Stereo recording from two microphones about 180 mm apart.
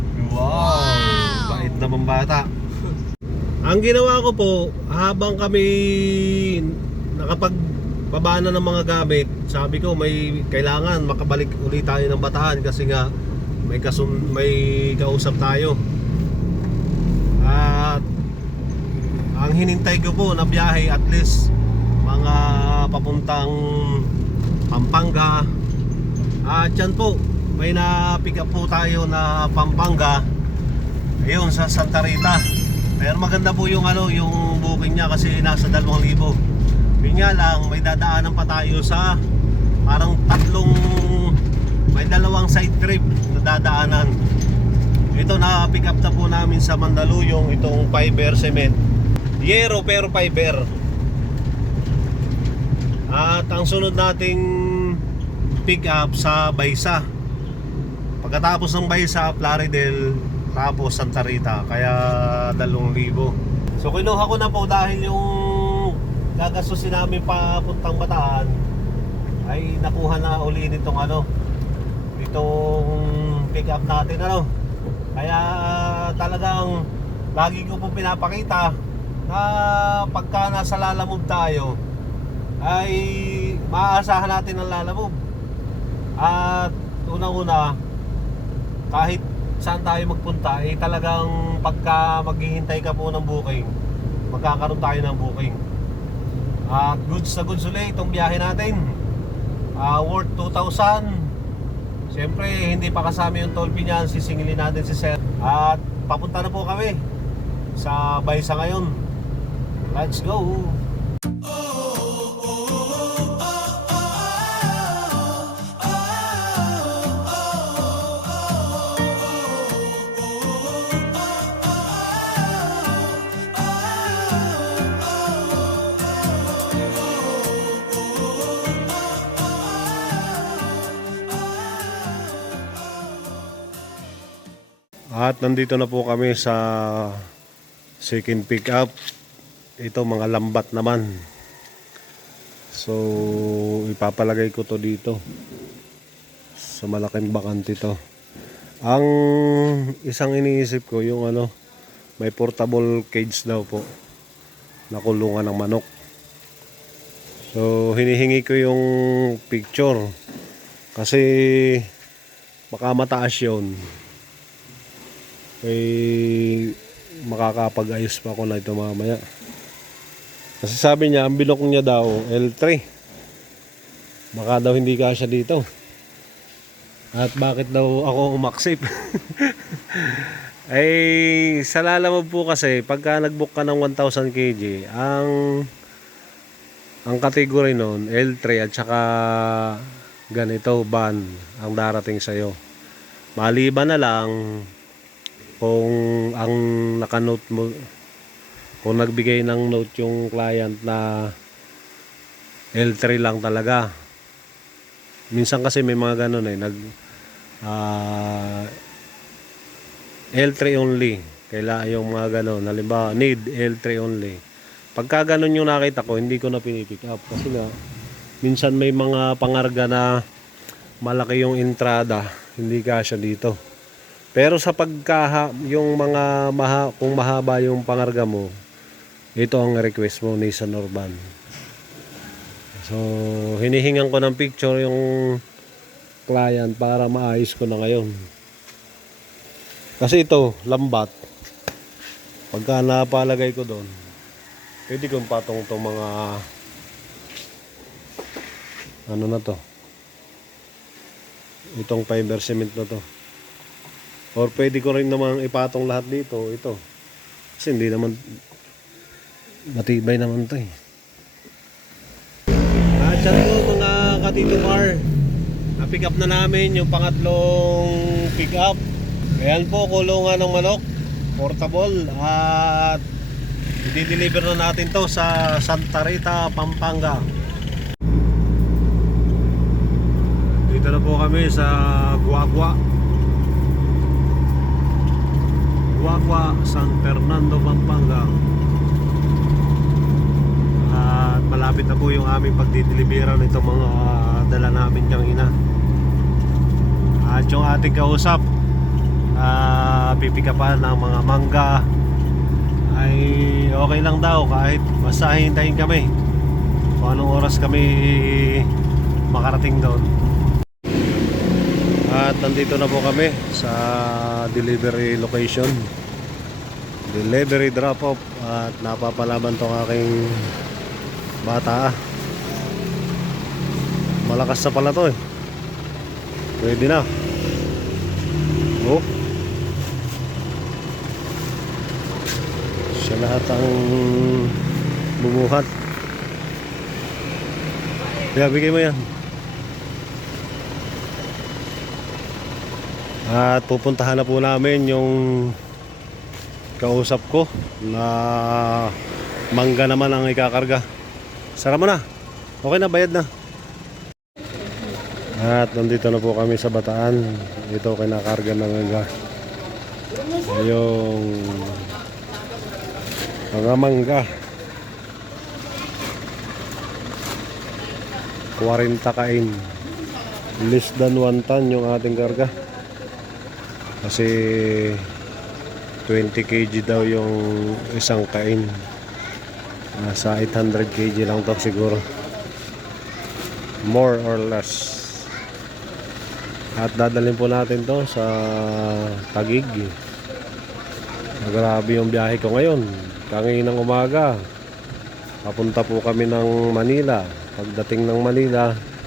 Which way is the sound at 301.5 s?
20° right (ahead or behind).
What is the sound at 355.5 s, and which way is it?
Speech, 15° right (ahead or behind).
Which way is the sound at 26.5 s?
10° right (ahead or behind).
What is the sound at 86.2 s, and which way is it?
Speech, 5° right (ahead or behind).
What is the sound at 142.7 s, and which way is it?
Speech, 20° right (ahead or behind).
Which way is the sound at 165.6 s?
50° right (ahead or behind).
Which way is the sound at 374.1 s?
15° right (ahead or behind).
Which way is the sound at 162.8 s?
25° right (ahead or behind).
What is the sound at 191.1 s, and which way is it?
Speech, 5° right (ahead or behind).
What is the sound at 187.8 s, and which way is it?
Speech, 15° right (ahead or behind).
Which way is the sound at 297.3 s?
20° right (ahead or behind).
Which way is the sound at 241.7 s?
35° right (ahead or behind).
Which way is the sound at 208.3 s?
20° left (ahead or behind).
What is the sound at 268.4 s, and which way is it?
Speech, 45° right (ahead or behind).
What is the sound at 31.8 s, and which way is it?
Speech, 15° right (ahead or behind).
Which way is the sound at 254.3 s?
5° left (ahead or behind).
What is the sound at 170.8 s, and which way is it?
Speech, 25° right (ahead or behind).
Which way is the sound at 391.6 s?
15° right (ahead or behind).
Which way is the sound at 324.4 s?
5° right (ahead or behind).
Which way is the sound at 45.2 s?
15° right (ahead or behind).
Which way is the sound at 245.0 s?
Centre (ahead or behind).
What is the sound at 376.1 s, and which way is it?
Speech, 5° right (ahead or behind).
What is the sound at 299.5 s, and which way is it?
Mantra, 10° right (ahead or behind).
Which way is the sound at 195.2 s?
10° right (ahead or behind).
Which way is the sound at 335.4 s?
15° right (ahead or behind).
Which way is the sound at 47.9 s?
45° right (ahead or behind).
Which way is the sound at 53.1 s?
50° right (ahead or behind).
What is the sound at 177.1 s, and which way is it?
Speech, 60° right (ahead or behind).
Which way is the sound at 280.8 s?
15° right (ahead or behind).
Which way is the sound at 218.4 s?
45° right (ahead or behind).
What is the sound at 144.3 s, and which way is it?
Speech, 20° right (ahead or behind).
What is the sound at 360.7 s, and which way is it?
Speech, 30° right (ahead or behind).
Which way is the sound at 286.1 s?
10° right (ahead or behind).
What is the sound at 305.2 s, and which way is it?
Speech, 30° right (ahead or behind).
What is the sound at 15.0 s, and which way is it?
Speech, 10° right (ahead or behind).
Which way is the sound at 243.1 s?
25° right (ahead or behind).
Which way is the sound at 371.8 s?
30° right (ahead or behind).